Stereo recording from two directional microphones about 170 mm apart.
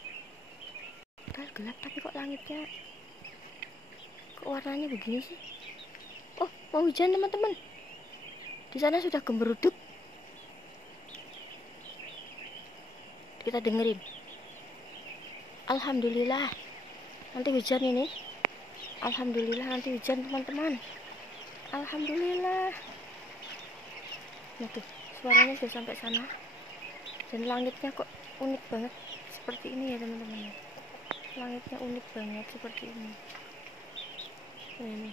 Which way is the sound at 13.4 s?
25° left (ahead or behind).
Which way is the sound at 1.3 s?
15° left (ahead or behind).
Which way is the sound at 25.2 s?
5° left (ahead or behind).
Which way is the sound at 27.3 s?
15° left (ahead or behind).